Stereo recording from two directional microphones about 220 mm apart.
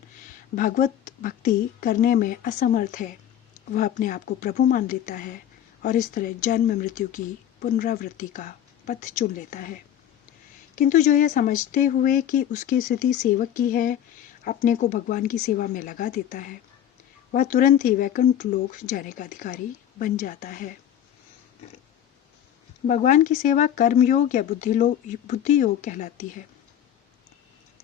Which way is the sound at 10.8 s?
35° left (ahead or behind).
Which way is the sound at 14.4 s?
35° left (ahead or behind).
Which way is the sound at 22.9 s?
30° left (ahead or behind).